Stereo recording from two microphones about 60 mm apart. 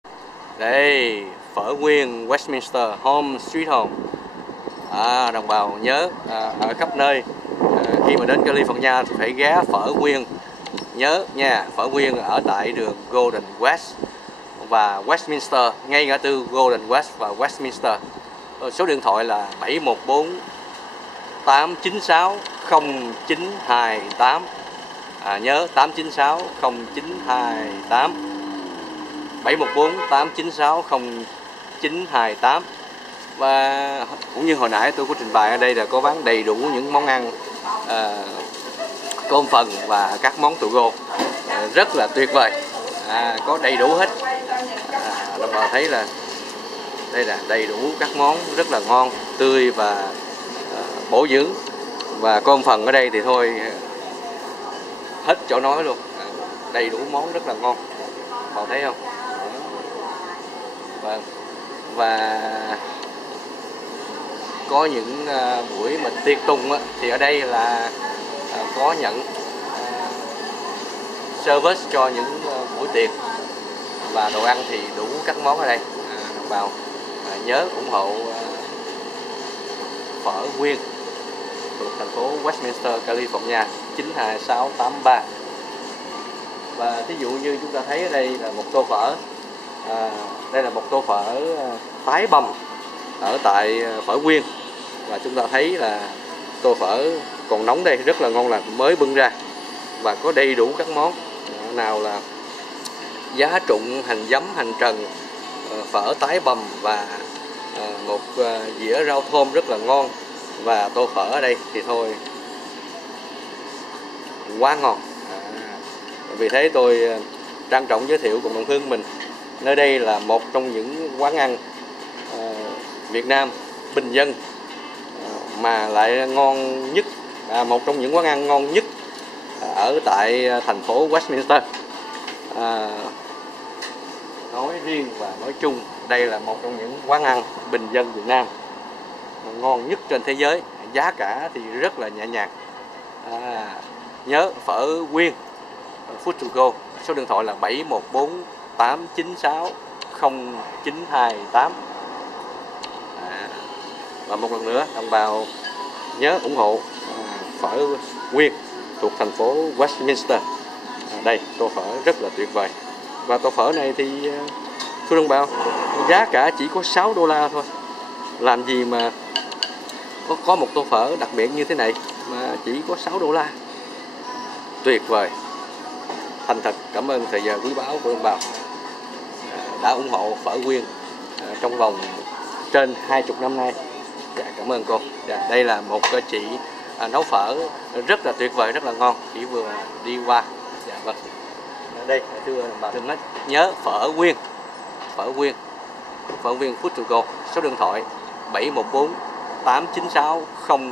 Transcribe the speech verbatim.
Đây, phở Nguyên Westminster Home Sweet Home. À, đồng bào nhớ à, ở khắp nơi à, khi mà đến California thì phải ghé phở Nguyên. Nhớ nha, phở Nguyên ở tại đường Golden West và Westminster, ngay ngã tư Golden West và Westminster. Số điện thoại là bảy một bốn tám chín sáu không chín hai tám. À, nhớ tám chín sáu không chín hai tám. bảy một bốn tám chín sáu không chín hai tám. Và cũng như hồi nãy tôi có trình bày, ở đây là có bán đầy đủ những món ăn à, cơm phần và các món to go à, rất là tuyệt vời, à, có đầy đủ hết. À, đồng bào thấy là đây là đầy đủ các món rất là ngon, tươi và à, bổ dưỡng. Và cơm phần ở đây thì thôi hết chỗ nói luôn, à, đầy đủ món rất là ngon, bạn thấy không? Và, và có những à, buổi mình tiệc tùng á, thì ở đây là à, có nhận à, service cho những à, buổi tiệc, và đồ ăn thì đủ các món ở đây. À, đồng bào à, nhớ ủng hộ à, phở Nguyên thuộc thành phố Westminster, California chín hai sáu tám ba. Và thí dụ như chúng ta thấy ở đây là một tô phở, à, đây là một tô phở tái băm ở tại phở Nguyên, và chúng ta thấy là tô phở còn nóng đây, rất là ngon lành, mới bưng ra và có đầy đủ các món, nào là giá trụng, hành giấm, hành trần, phở tái bằm và một dĩa rau thơm rất là ngon. Và tô phở ở đây thì thôi quá ngon. À, vì thế tôi trang trọng giới thiệu cùng đồng hương mình, nơi đây là một trong những quán ăn uh, Việt Nam bình dân uh, mà lại ngon nhất, à, một trong những quán ăn ngon nhất uh, ở tại thành phố Westminster. Uh, nói riêng và nói chung, đây là một trong những quán ăn bình dân Việt Nam ngon nhất trên thế giới. Giá cả thì rất là nhẹ nhàng. À, nhớ phở Nguyên Food to Go, số điện thoại là bảy một bốn tám chín sáu không chín hai tám. À, và một lần nữa, đồng bào nhớ ủng hộ à, phở Nguyên thuộc thành phố Westminster. À, đây, tô phở rất là tuyệt vời. Và tô phở này thì thưa đồng bào, giá cả chỉ có sáu đô la thôi. Làm gì mà có, có một tô phở đặc biệt như thế này mà chỉ có sáu đô la. Tuyệt vời. Thành thật cảm ơn thời giờ quý báu của đồng bào đã ủng hộ phở Nguyên trong vòng trên hai mươi năm nay. Dạ, cảm ơn cô. Dạ, đây là một chị nấu phở rất là tuyệt vời, rất là ngon, chỉ vừa đi qua. Dạ vâng. Đây thưa đồng bào thân mến, nhớ phở Nguyên, phở Nguyên, phở Nguyên Food to Go, số điện thoại bảy một bốn tám chín sáu không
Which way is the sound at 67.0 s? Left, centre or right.
Centre.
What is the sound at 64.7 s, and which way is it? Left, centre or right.
Speech, centre.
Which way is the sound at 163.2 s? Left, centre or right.
Centre.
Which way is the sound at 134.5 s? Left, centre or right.
Centre.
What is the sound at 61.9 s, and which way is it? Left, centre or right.
Speech, centre.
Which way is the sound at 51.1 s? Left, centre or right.
Centre.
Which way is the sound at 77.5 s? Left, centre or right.
Centre.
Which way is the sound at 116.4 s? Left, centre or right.
Centre.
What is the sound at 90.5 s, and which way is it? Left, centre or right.
Speech, centre.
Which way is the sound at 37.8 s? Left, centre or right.
Left.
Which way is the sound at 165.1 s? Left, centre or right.
Centre.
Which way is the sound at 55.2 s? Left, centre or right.
Centre.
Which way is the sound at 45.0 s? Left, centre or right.
Centre.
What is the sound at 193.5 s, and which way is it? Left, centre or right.
A man's voice, centre.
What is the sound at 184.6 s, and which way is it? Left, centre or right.
Speech, centre.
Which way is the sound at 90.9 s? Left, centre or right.
Left.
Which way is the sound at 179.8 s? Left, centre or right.
Centre.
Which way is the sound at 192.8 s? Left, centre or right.
Centre.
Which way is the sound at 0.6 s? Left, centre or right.
Centre.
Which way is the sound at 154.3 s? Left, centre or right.
Centre.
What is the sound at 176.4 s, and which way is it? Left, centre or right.
Speech, centre.